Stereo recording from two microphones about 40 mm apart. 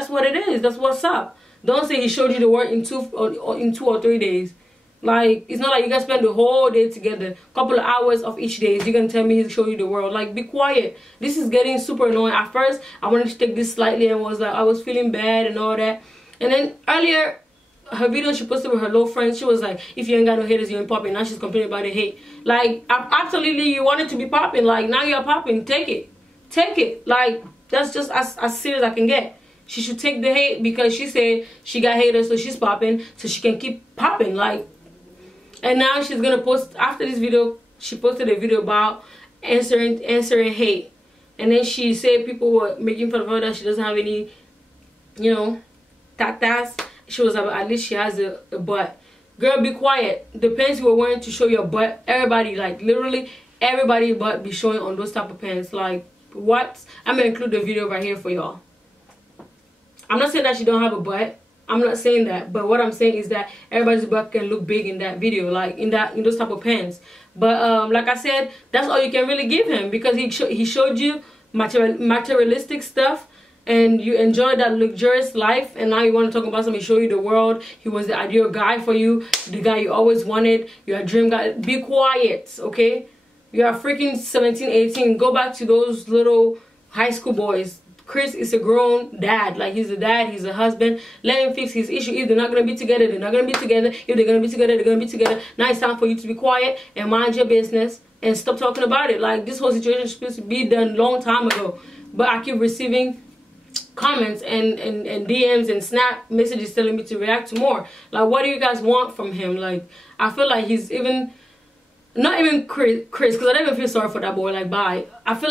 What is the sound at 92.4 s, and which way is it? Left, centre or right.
Speech, centre.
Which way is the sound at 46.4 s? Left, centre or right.
Centre.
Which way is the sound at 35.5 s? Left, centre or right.
Centre.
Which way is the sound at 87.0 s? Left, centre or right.
Centre.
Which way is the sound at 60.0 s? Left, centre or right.
Centre.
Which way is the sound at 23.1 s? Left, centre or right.
Centre.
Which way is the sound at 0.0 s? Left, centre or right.
Centre.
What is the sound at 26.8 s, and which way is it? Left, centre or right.
Speech, centre.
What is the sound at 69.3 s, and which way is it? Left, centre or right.
Speech, centre.